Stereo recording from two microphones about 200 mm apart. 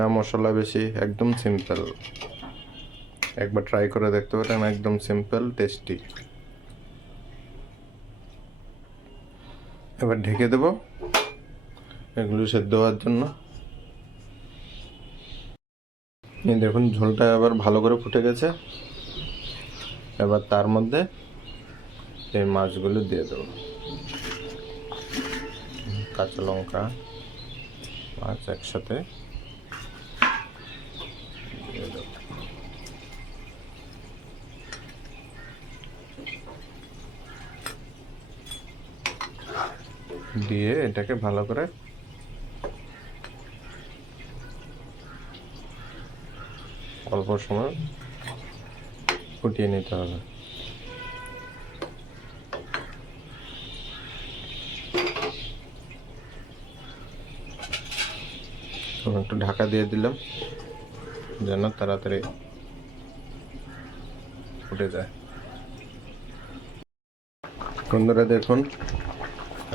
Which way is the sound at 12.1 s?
20° right (ahead or behind).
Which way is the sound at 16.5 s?
15° right (ahead or behind).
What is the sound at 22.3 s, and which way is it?
Speech, 15° right (ahead or behind).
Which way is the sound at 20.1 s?
15° right (ahead or behind).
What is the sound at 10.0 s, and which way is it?
Speech, 10° right (ahead or behind).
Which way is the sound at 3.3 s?
10° right (ahead or behind).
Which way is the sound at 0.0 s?
10° right (ahead or behind).